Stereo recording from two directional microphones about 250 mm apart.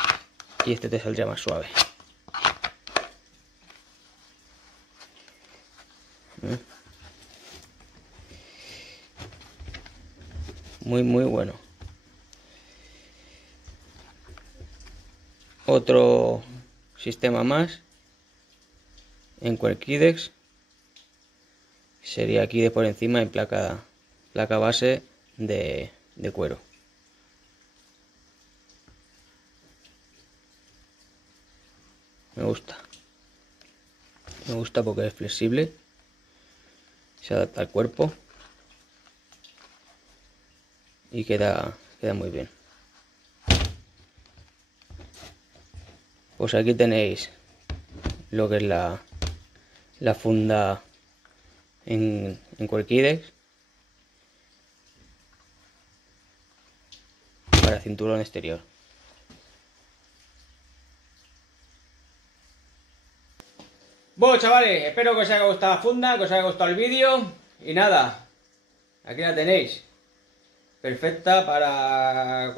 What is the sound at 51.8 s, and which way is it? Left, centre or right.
Speech, centre.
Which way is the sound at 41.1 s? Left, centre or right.
Centre.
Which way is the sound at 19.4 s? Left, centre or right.
Centre.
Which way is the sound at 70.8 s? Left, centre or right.
Centre.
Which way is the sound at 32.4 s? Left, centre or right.
Centre.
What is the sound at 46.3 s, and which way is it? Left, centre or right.
Speech, centre.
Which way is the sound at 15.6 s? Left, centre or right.
Centre.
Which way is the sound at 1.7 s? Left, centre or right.
Centre.